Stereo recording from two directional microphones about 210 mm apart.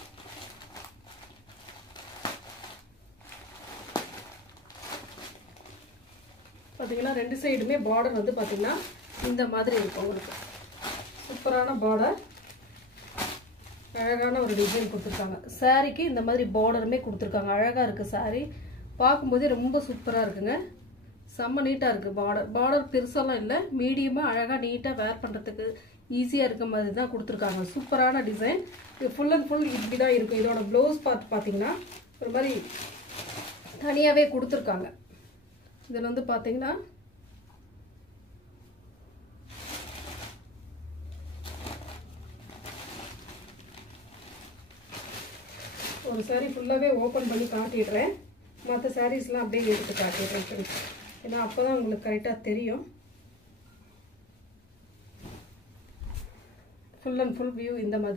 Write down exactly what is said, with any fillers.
பாத்தீங்கன்னா ரெண்டு சைடுமே பார்டர் வந்து பாத்தீங்கன்னா இந்த மாதிரி இருக்கும் உங்களுக்கு. சூப்பரான பார்டர், அழகான ஒரு டிசைன் கொடுத்துருக்காங்க. சாரீக்கு இந்த மாதிரி பார்டருமே கொடுத்துருக்காங்க. அழகா இருக்கு சாரீ, பார்க்கும்போதே ரொம்ப சூப்பரா இருக்குங்க. செம்ம நீட்டா இருக்கு. பார்டர் பார்டர் பெருசாலாம் இல்லை, மீடியமா அழகா நீட்டா வேர் பண்றதுக்கு ஈஸியா இருக்க மாதிரி தான் கொடுத்துருக்காங்க. சூப்பரான டிசைன். இது ஃபுல் அண்ட் ஃபுல் இப்படிதான் இருக்கும். இதோட ப்ளவுஸ் பார்த்து பாத்தீங்கன்னா ஒரு மாதிரி தனியாவே கொடுத்துருக்காங்க. இதில் வந்து பார்த்தீங்கன்னா ஒரு சாரீ ஃபுல்லாகவே ஓப்பன் பண்ணி காட்டிடுறேன். மற்ற சாரீஸ்லாம் அப்படியே எடுத்து காட்டிடுறேன் ஃப்ரெண்ட்ஸ், ஏன்னா அப்போ தான் உங்களுக்கு கரெக்டாக தெரியும். ஃபுல் அண்ட் ஃபுல் வியூ இந்த மாதிரி.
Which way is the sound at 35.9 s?
50° left (ahead or behind).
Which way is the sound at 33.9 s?
45° left (ahead or behind).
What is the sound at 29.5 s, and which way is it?
A woman's voice, 45° left (ahead or behind).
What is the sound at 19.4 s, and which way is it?
A woman's voice, 50° left (ahead or behind).